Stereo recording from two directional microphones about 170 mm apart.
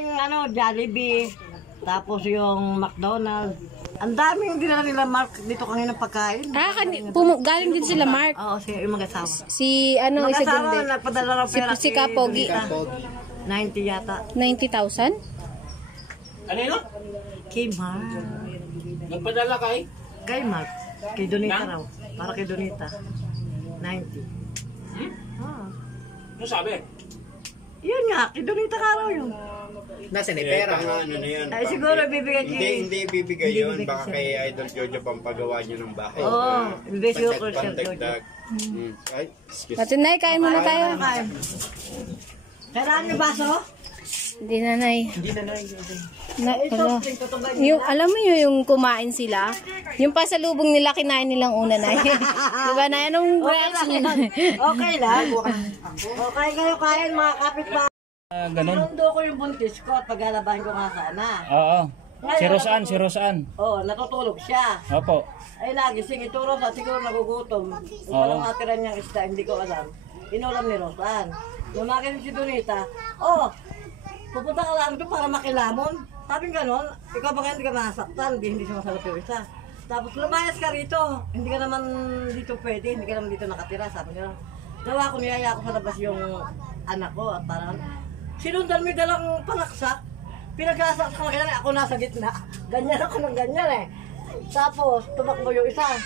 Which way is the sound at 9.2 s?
30° right (ahead or behind).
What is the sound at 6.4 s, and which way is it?
A woman's voice, 30° right (ahead or behind).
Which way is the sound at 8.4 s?
Centre (ahead or behind).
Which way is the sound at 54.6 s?
10° left (ahead or behind).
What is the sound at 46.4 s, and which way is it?
A woman's voice, 10° left (ahead or behind).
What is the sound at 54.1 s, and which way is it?
Speech, 10° right (ahead or behind).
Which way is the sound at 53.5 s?
30° right (ahead or behind).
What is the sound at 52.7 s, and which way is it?
Speech, 5° right (ahead or behind).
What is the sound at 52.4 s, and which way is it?
A woman's voice, 10° left (ahead or behind).